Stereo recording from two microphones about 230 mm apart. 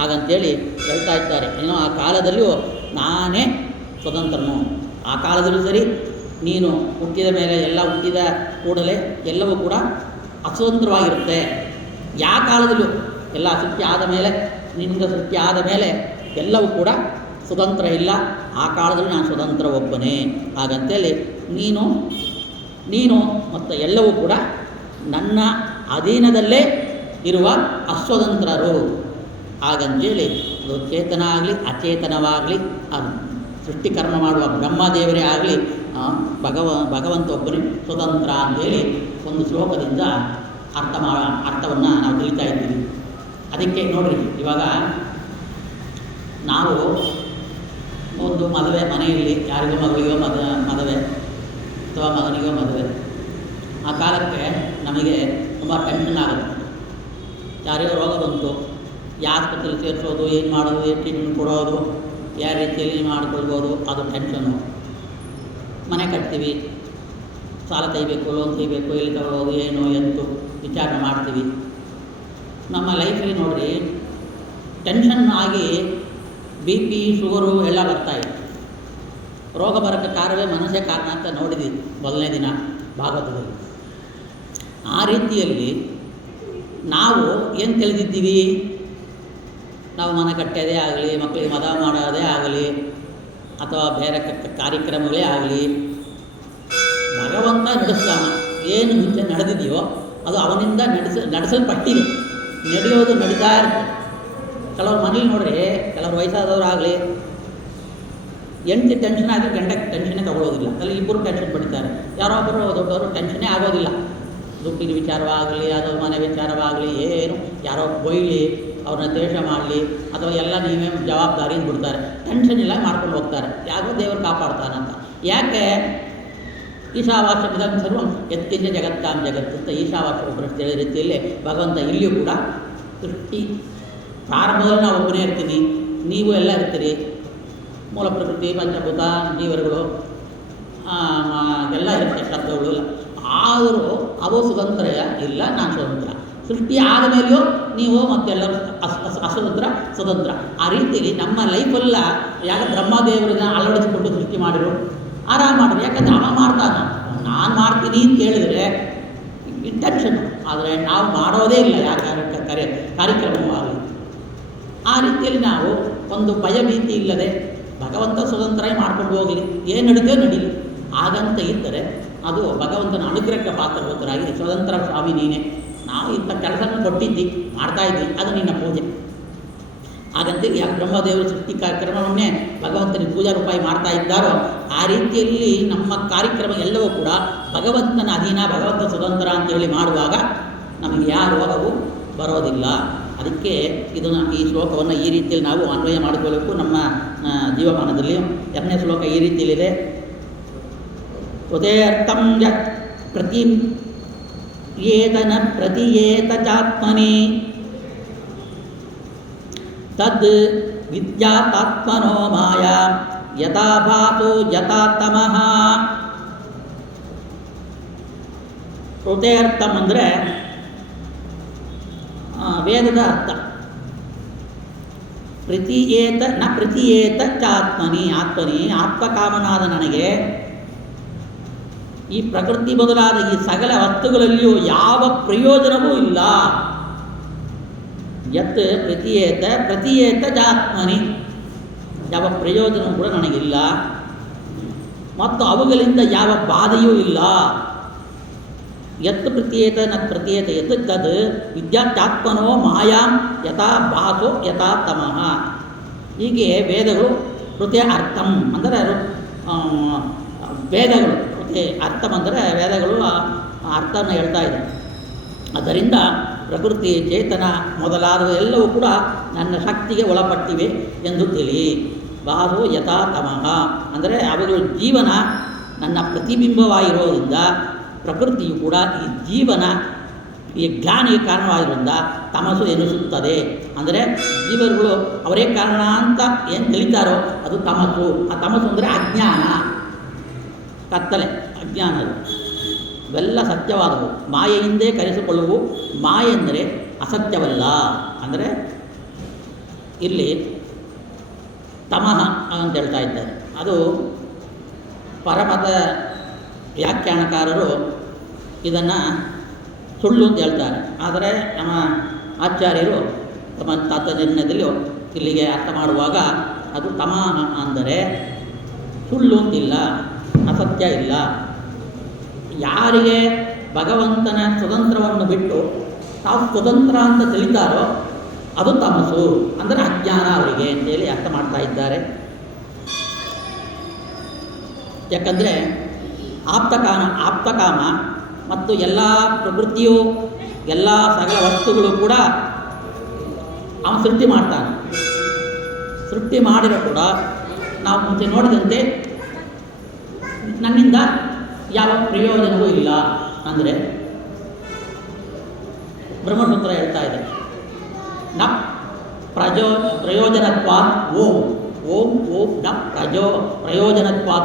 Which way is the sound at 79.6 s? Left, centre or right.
Right.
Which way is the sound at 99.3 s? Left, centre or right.
Right.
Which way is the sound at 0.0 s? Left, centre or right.
Right.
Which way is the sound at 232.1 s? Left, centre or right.
Right.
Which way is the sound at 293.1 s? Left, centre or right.
Right.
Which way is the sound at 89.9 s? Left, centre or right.
Right.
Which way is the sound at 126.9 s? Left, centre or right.
Right.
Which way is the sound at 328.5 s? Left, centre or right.
Right.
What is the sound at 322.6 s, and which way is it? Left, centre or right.
A man's voice, right.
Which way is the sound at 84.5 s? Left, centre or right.
Right.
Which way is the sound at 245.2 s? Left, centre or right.
Right.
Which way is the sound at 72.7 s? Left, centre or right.
Right.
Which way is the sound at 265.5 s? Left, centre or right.
Right.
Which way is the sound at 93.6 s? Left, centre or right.
Right.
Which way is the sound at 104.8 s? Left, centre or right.
Right.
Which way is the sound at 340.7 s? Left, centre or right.
Right.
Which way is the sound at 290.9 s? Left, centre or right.
Right.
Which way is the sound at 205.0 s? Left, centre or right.
Right.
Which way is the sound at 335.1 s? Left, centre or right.
Right.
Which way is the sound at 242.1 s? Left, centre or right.
Right.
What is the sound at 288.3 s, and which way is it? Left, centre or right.
A man's voice, right.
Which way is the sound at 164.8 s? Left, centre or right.
Right.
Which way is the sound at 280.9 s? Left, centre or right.
Right.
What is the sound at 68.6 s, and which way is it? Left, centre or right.
A man's voice, right.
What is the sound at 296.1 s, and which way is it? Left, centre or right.
A man's voice, right.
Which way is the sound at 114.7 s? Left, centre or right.
Right.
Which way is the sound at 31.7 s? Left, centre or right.
Right.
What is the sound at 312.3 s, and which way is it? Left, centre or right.
A man's voice, right.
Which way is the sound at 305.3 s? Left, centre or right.
Right.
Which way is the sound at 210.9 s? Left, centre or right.
Right.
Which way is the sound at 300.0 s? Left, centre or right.
Right.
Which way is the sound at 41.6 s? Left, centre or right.
Right.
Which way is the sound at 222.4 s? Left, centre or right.
Right.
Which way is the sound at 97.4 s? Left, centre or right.
Right.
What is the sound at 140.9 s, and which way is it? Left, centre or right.
Speech, right.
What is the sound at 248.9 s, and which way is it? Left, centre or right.
Speech, right.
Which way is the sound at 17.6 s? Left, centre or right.
Right.